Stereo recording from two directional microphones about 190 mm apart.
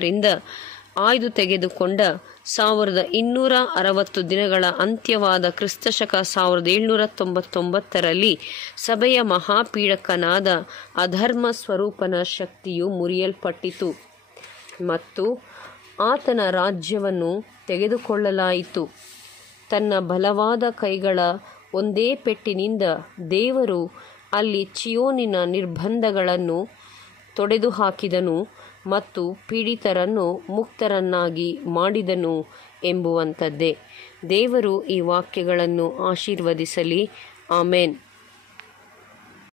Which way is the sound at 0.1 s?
20° left (ahead or behind).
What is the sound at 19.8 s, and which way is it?
Speech, 20° left (ahead or behind).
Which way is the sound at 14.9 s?
15° left (ahead or behind).